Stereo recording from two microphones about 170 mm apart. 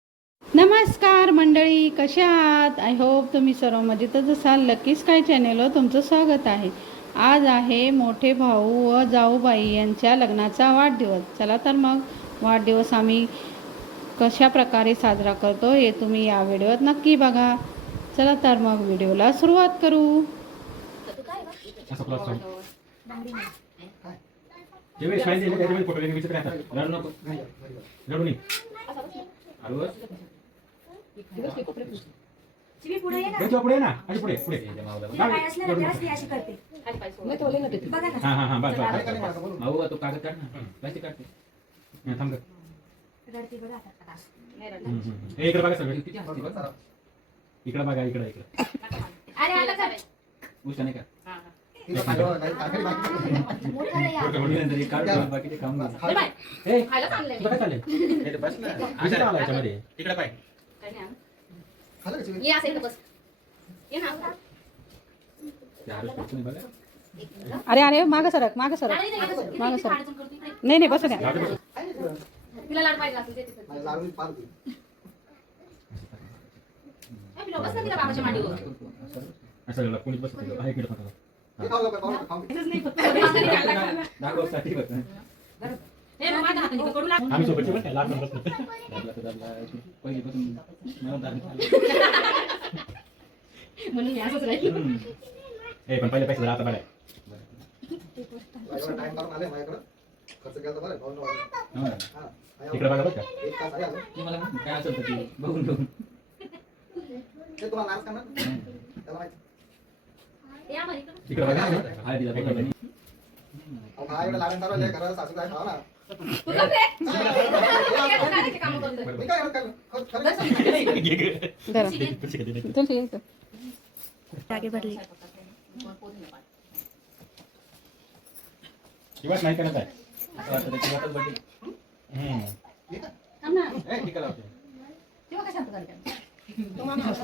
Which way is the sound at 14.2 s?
60° right (ahead or behind).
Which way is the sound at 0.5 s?
55° right (ahead or behind).